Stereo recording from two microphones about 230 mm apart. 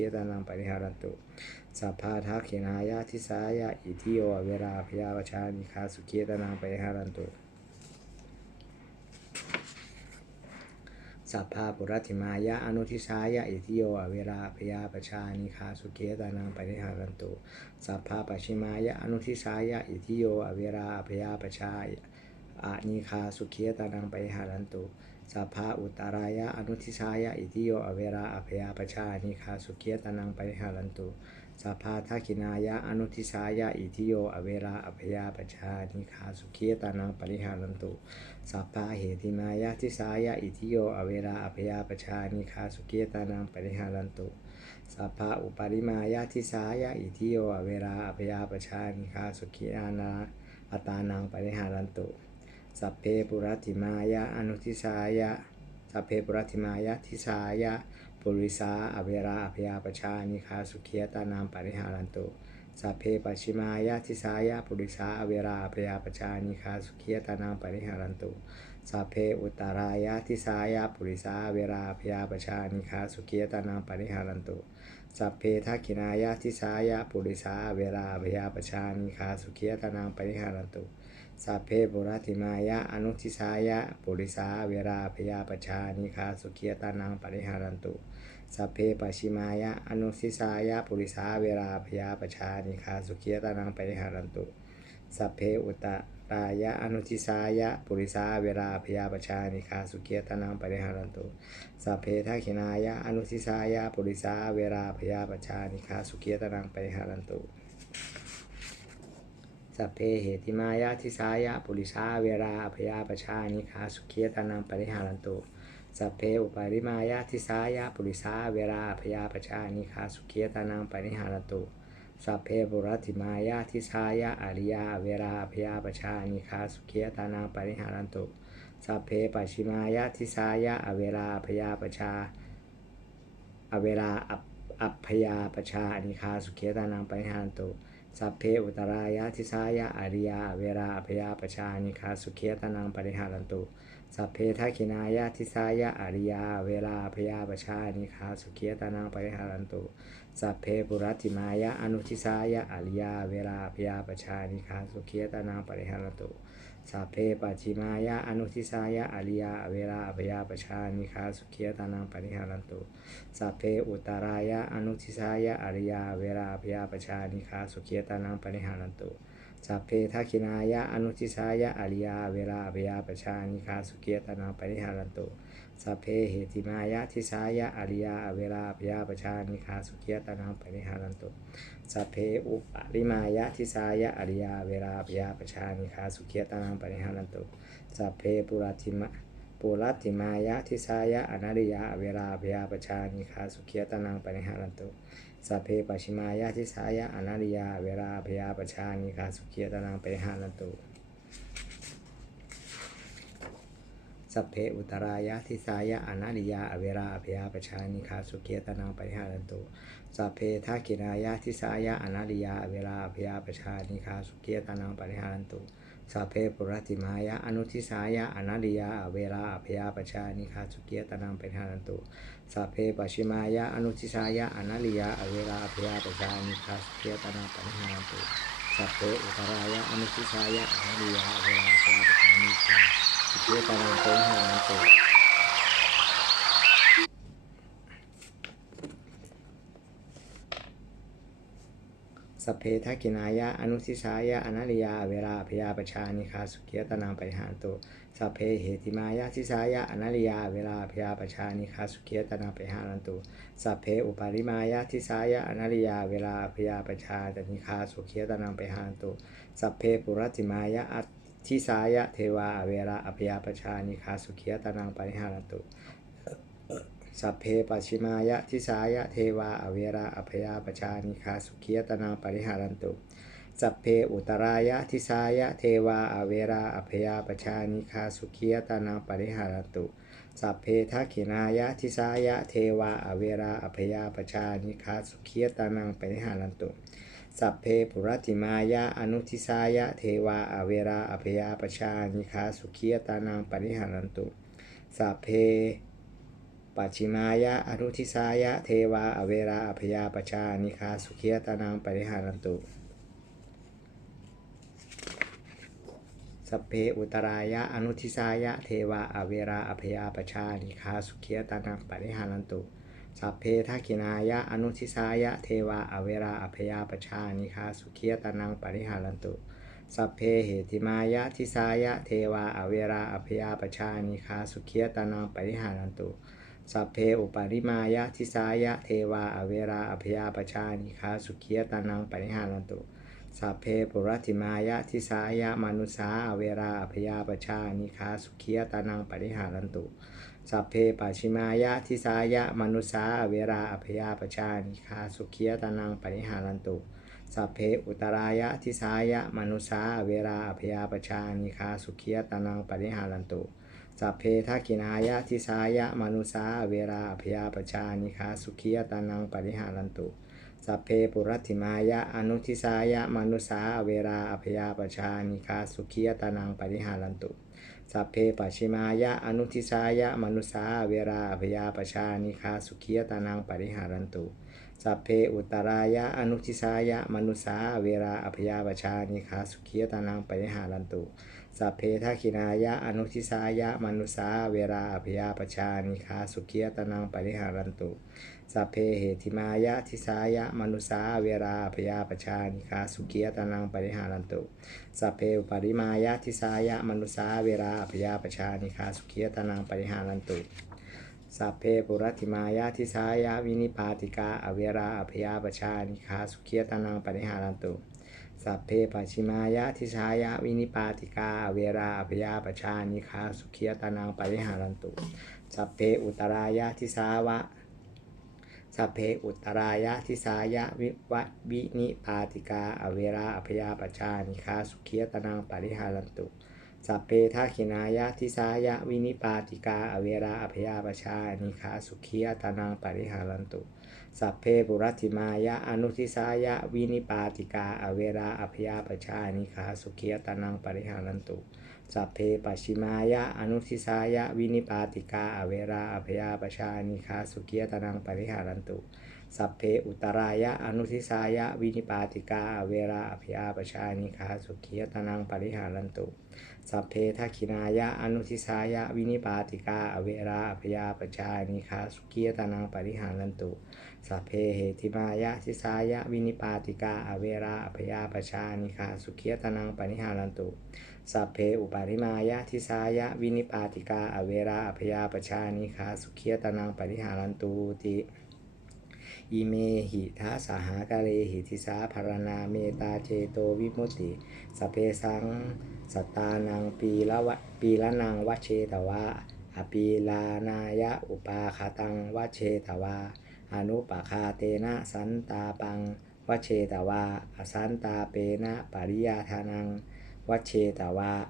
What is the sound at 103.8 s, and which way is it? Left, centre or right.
Speech, centre.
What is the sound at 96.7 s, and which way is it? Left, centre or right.
Speech, centre.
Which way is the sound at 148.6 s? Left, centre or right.
Centre.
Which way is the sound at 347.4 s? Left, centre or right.
Centre.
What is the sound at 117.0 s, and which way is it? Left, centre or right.
Speech, left.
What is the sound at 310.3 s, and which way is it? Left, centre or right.
Speech, centre.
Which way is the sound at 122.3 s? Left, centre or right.
Left.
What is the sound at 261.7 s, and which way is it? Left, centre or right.
Speech, centre.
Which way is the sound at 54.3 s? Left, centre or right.
Centre.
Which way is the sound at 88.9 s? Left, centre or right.
Centre.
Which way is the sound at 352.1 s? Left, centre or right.
Centre.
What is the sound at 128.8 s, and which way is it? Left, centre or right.
Speech, left.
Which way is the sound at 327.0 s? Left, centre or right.
Centre.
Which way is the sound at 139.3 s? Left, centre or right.
Left.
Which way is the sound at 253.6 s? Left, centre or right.
Centre.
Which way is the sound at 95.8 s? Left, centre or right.
Left.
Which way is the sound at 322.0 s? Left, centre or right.
Left.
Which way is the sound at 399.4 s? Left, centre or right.
Centre.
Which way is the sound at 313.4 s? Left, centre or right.
Centre.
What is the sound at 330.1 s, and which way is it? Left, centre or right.
Speech, centre.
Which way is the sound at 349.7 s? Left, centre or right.
Centre.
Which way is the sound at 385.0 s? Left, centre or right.
Left.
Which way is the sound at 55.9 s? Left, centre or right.
Centre.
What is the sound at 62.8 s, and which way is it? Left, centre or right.
Speech, centre.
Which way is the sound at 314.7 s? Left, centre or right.
Left.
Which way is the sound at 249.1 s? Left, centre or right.
Centre.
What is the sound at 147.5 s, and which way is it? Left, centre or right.
Speech, left.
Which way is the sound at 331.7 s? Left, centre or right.
Left.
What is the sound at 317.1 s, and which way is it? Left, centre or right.
Speech, centre.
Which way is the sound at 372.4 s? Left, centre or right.
Centre.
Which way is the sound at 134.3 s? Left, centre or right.
Left.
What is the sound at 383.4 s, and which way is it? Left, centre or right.
Speech, centre.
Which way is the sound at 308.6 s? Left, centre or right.
Left.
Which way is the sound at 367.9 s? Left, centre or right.
Centre.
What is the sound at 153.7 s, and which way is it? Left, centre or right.
Speech, left.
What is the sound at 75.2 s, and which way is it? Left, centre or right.
Speech, centre.